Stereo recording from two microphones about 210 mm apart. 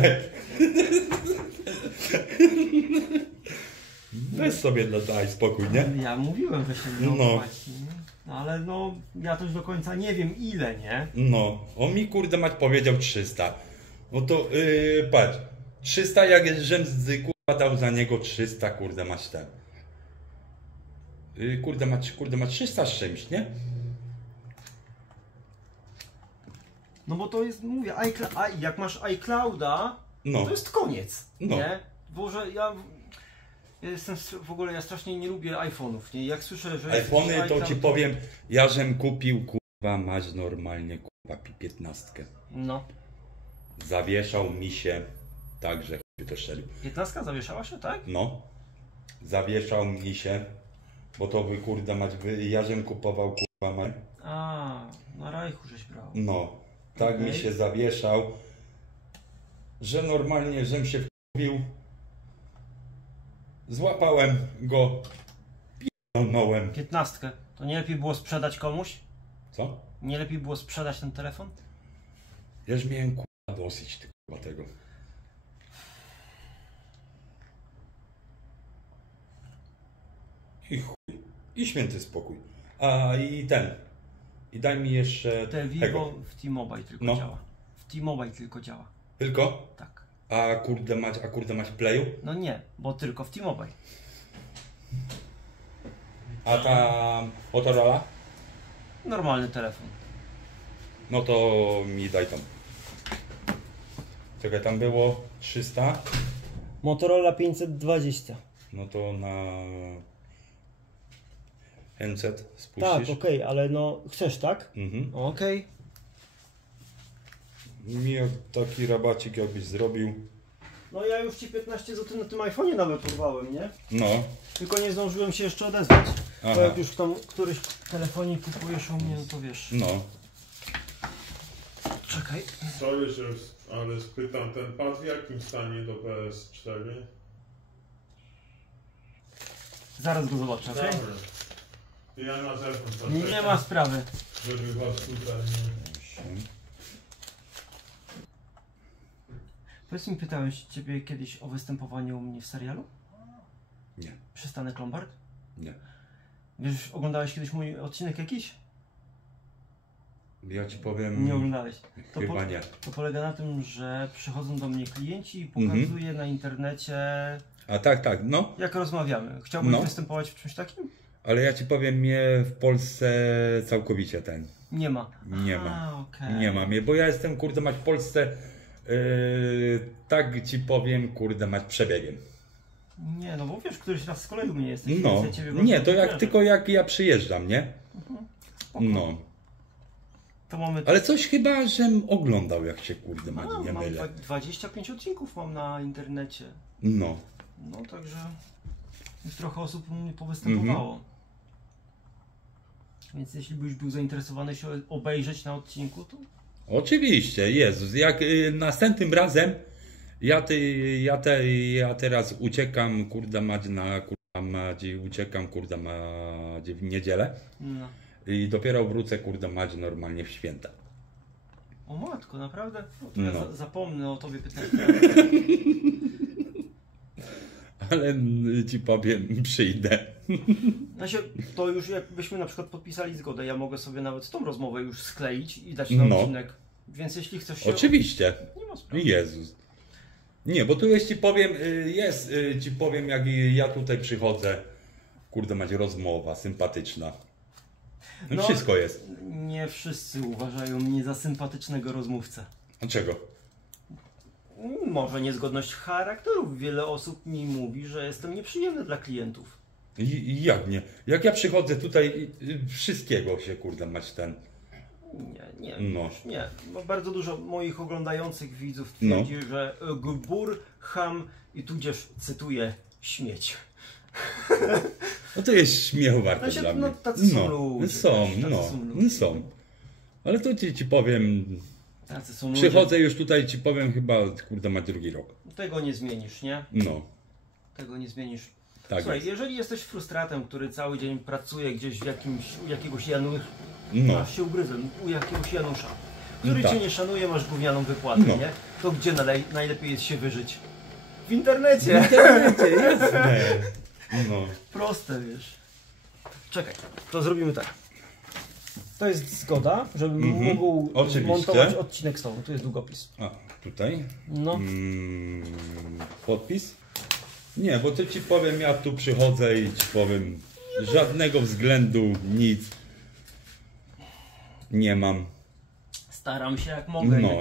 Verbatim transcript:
Weź sobie daj spokój, nie? Ja mówiłem, że się nie no. no ale no, ja też do końca nie wiem ile, nie? No, on mi kurde mać powiedział trzysta. No to yy, patrz, trzysta jak jest Rzęs kurwa dał za niego trzysta, kurde masz ten. Yy, kurde mać, kurde mać trzysta z czymś, nie? No bo to jest, mówię, jak masz iClouda, no. to jest koniec, no. nie? Boże, ja... Ja jestem w ogóle, ja strasznie nie lubię iPhone'ów, nie? Jak słyszę, że... iPhony to ci powiem, ja żem kupił, kurwa, masz normalnie, kurwa, piętnastkę. No. Zawieszał mi się, tak, że chuj to szczelił. piętnastka zawieszała się, tak? No. Zawieszał mi się, bo to by, kurde, mać, ja żem kupował, kurwa, mać. A, na Rajchu żeś brał. No. Tak okay. mi się zawieszał, że normalnie, żem się wkupił. Złapałem go, p***nąłem. Piętnastkę. To nie lepiej było sprzedać komuś? Co? Nie lepiej było sprzedać ten telefon? Ja już miałem kurwa dosyć kurwa tego. I chuj. I święty spokój. A i ten. I daj mi jeszcze te Vivo tego. W T-Mobile tylko no. działa. W T-Mobile tylko działa. Tylko? Tak. A kurde mać, a kurde mać Playu? No nie, bo tylko w T-Mobile. A ta Motorola? Normalny telefon. No to mi daj tam. Czekaj, tam było trzysta. Motorola pięćset dwadzieścia. No to na pięćset spuścisz? Tak, okej, okay, ale no chcesz, tak? Mhm. Okej. Okay. Mi taki rabacik jakbyś zrobił. No ja już ci piętnaście złotych na tym iPhone'ie nawet porwałem, nie? No. Tylko nie zdążyłem się jeszcze odezwać. Aha. Bo jak już tam któryś telefonik kupujesz u mnie, no to wiesz. No. Czekaj. Sorry, że ale spytam, ten pad w jakim stanie do P S cztery? Zaraz go zobaczę, okej? Okay? Ja na zewnątrz. Nie, nie ma sprawy. Żeby was tutaj nie... Powiedz mi, pytałeś ciebie kiedyś o występowaniu u mnie w serialu? Nie. Przystanek Lombard? Nie. Wiesz, oglądałeś kiedyś mój odcinek jakiś? Ja ci powiem... Nie oglądałeś. To chyba po, nie. To polega na tym, że przychodzą do mnie klienci i pokazuję mhm. na internecie... A tak, tak, no. Jak rozmawiamy. Chciałbyś no. występować w czymś takim? Ale ja ci powiem, mnie w Polsce całkowicie ten... Nie ma. Nie A, ma. Okay. Nie ma mnie, bo ja jestem, kurde, mać w Polsce... Yy, tak ci powiem, kurde, mać przebiegiem. Nie, no bo wiesz, któryś raz z kolei u mnie jesteś. No, nie, to jak tylko jak ja przyjeżdżam, nie? Mhm. No. To mamy... Ale coś chyba, żem oglądał, jak się kurde ma, no, nie mam mylę. dwadzieścia pięć odcinków mam na internecie. No. No, także już trochę osób mnie powystępowało. Mhm. Więc jeśli byś był zainteresowany się obejrzeć na odcinku, to... Oczywiście, Jezus. Jak y, następnym razem ja, ty, ja, te, ja teraz uciekam, kurde madzi, na kurde madzi, uciekam, kurde madzi w niedzielę. No. I dopiero wrócę, kurde madzi, normalnie w święta. O matko, naprawdę? No, to no. Ja za, zapomnę o tobie pytać. Ale ci powiem, przyjdę. Znaczy, to już jakbyśmy na przykład podpisali zgodę, ja mogę sobie nawet tą rozmowę już skleić i dać na no. odcinek. Więc jeśli chcesz się... Oczywiście. Nie ma sprawy. Jezus. Nie, bo tu jest, ci powiem, jest, ci powiem, jak ja tutaj przychodzę, kurde macie, rozmowa sympatyczna. No, no wszystko jest. Nie wszyscy uważają mnie za sympatycznego rozmówcę. Dlaczego? Może niezgodność charakterów. Wiele osób mi mówi, że jestem nieprzyjemny dla klientów. I, jak nie? Jak ja przychodzę tutaj, wszystkiego się kurde mać ten... Nie, nie, no. nie. Bo bardzo dużo moich oglądających widzów twierdzi, no. że gbur, ham i tudzież, cytuję, śmieć. No to jest śmiechu warte znaczy, dla no, mnie. Tacy no, są ludzie. Są, tacy no, są, ludzie. są. Ale to ci, ci powiem... Tacy są przychodzę ludzie. Już tutaj, ci powiem, chyba, kurde, ma drugi rok. Tego nie zmienisz, nie? No. Tego nie zmienisz. Tak Słuchaj, jest. jeżeli jesteś frustratem, który cały dzień pracuje gdzieś w jakimś, u jakiegoś Janusza, no. się ugryzłem, u jakiegoś Janusza, który tak. cię nie szanuje, masz gównianą wypłatę, no. nie? To gdzie najlepiej jest się wyżyć? W internecie! W internecie, jasne! No. Proste, wiesz. Czekaj, to zrobimy tak. To jest zgoda, żebym mm-hmm. mógł Oczywiście. montować odcinek z tobą. Tu jest długopis. A, tutaj? No. Mm, podpis? Nie, bo to ci powiem, ja tu przychodzę i ci powiem, żadnego względu, nic nie mam. Staram się jak mogę. No.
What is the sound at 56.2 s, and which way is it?
Speech, 55° right (ahead or behind).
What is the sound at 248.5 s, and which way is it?
Speech, 50° right (ahead or behind).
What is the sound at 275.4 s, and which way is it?
Speech, 55° right (ahead or behind).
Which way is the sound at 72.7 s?
55° right (ahead or behind).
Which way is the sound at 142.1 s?
55° right (ahead or behind).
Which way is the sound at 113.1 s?
30° right (ahead or behind).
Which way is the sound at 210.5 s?
55° right (ahead or behind).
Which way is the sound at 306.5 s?
5° left (ahead or behind).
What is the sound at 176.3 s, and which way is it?
A man's voice, 55° right (ahead or behind).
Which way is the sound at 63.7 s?
50° right (ahead or behind).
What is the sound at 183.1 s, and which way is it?
Speech, 5° right (ahead or behind).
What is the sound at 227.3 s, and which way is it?
Speech, 55° right (ahead or behind).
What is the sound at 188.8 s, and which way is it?
Speech, 50° right (ahead or behind).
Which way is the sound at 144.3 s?
55° right (ahead or behind).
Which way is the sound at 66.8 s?
Centre (ahead or behind).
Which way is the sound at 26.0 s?
55° right (ahead or behind).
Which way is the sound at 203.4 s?
5° right (ahead or behind).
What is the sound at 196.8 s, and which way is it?
Speech, 50° right (ahead or behind).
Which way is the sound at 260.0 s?
50° right (ahead or behind).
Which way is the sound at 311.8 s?
20° right (ahead or behind).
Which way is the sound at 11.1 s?
45° right (ahead or behind).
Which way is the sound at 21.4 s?
55° right (ahead or behind).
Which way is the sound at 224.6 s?
55° right (ahead or behind).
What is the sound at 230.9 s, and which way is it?
Speech, centre (ahead or behind).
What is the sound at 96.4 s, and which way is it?
Speech, 50° right (ahead or behind).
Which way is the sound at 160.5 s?
55° right (ahead or behind).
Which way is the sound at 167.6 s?
55° right (ahead or behind).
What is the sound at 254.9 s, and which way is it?
Speech, 10° left (ahead or behind).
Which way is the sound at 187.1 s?
55° right (ahead or behind).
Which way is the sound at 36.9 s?
50° right (ahead or behind).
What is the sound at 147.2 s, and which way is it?
Shuffling cards, 50° right (ahead or behind).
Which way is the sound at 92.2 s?
Centre (ahead or behind).